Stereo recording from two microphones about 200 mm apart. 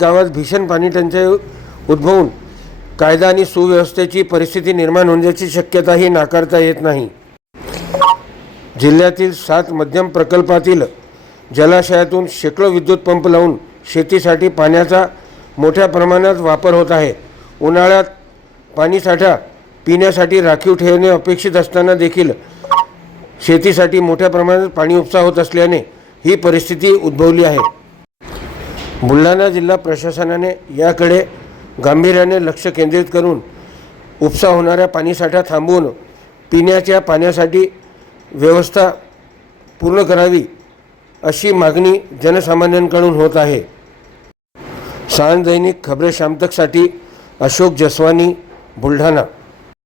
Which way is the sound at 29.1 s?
20° left (ahead or behind).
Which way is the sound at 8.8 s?
20° left (ahead or behind).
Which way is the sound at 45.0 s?
20° left (ahead or behind).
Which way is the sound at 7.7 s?
20° left (ahead or behind).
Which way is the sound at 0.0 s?
15° left (ahead or behind).